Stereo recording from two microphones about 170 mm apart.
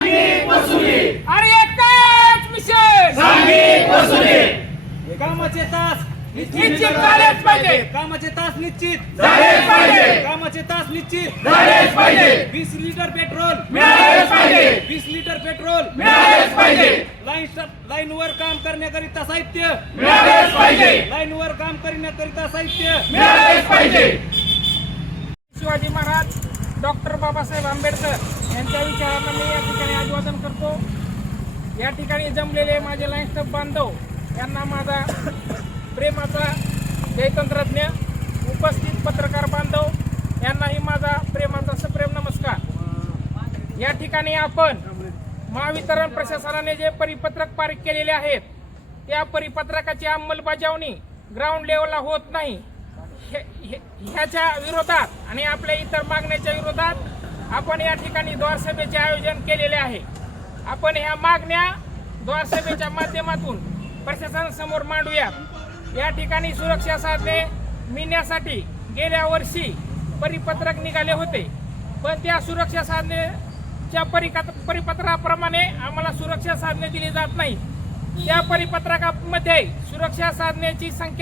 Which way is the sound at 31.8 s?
15° left (ahead or behind).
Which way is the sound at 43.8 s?
10° left (ahead or behind).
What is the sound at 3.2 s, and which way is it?
Battle cry, 15° left (ahead or behind).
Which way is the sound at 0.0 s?
20° left (ahead or behind).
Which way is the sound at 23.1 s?
15° left (ahead or behind).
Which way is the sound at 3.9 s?
15° left (ahead or behind).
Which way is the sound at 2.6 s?
20° left (ahead or behind).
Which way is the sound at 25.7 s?
15° left (ahead or behind).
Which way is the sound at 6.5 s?
20° left (ahead or behind).